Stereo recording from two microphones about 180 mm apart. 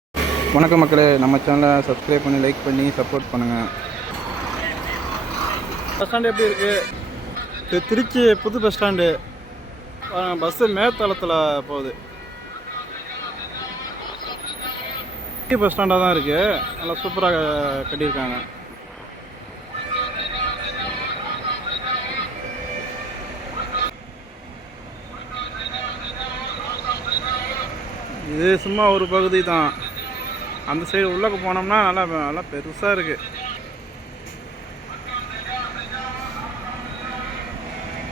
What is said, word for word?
வணக்கம் மக்களே, நம்ம சேனலை சப்ஸ்கிரைப் பண்ணி லைக் பண்ணி சப்போர்ட் பண்ணுங்கள். பஸ் ஸ்டாண்டு எப்படி இருக்குது? இது திருச்சி புது பஸ் ஸ்டாண்டு. பஸ்ஸு மேத்தளத்தில் போகுது. பஸ் ஸ்டாண்டாக தான் இருக்குது. நல்லா சூப்பராக கட்டியிருக்காங்க. இது சும்மா ஒரு பகுதி தான். அந்த சைடு உள்ளே போனோம்னா நல்லா நல்லா பெருசாக இருக்குது.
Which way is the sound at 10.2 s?
Centre (ahead or behind).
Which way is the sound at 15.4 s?
10° right (ahead or behind).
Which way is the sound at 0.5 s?
15° right (ahead or behind).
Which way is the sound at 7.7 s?
Centre (ahead or behind).